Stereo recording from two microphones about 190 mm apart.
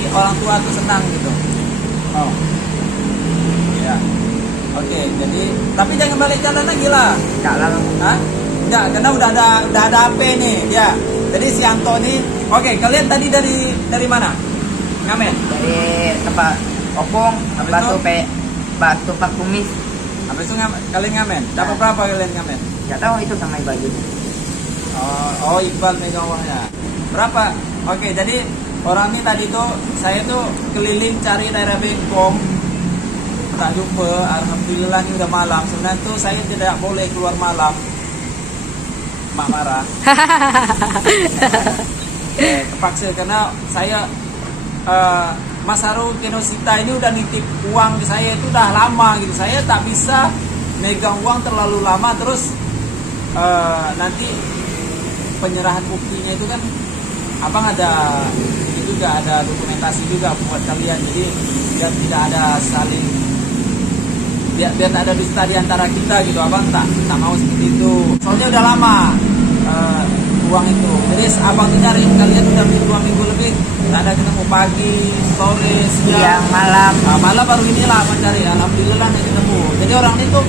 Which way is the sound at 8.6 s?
15° left (ahead or behind).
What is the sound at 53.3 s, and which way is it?
Speech, 15° left (ahead or behind).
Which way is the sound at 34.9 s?
15° left (ahead or behind).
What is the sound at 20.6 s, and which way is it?
Speech, 15° left (ahead or behind).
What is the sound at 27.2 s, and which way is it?
Speech, 15° left (ahead or behind).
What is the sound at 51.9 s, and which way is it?
Speech, 15° left (ahead or behind).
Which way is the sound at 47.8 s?
15° left (ahead or behind).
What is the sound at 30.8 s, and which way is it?
Speech, 15° left (ahead or behind).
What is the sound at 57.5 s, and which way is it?
Speech, 15° left (ahead or behind).